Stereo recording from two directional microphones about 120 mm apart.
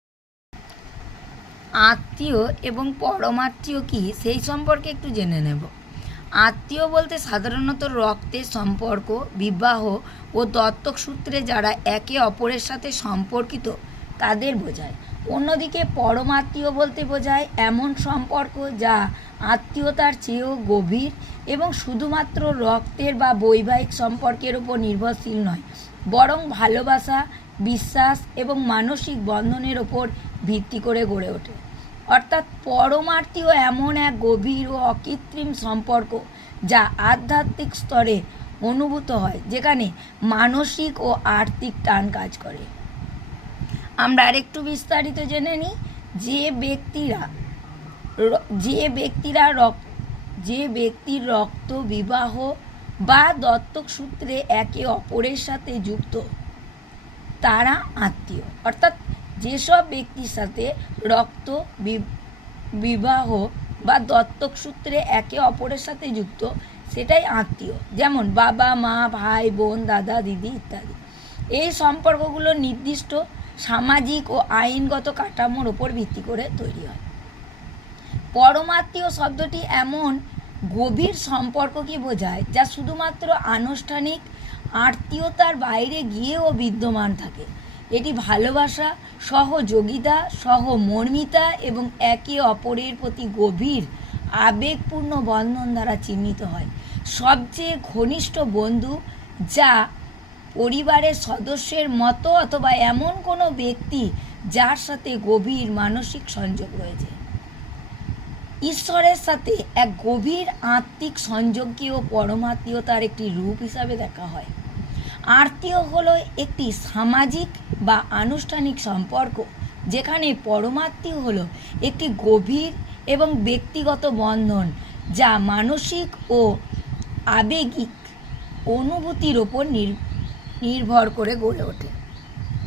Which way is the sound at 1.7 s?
5° right (ahead or behind).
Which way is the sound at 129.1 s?
55° right (ahead or behind).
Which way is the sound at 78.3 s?
40° right (ahead or behind).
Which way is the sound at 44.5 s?
30° right (ahead or behind).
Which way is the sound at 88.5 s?
45° right (ahead or behind).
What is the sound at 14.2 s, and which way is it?
A woman's voice, 30° right (ahead or behind).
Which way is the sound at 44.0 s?
15° right (ahead or behind).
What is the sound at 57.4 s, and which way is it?
Speech, 40° right (ahead or behind).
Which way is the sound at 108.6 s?
50° right (ahead or behind).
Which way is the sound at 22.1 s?
30° right (ahead or behind).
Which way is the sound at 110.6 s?
45° right (ahead or behind).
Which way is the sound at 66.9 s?
40° right (ahead or behind).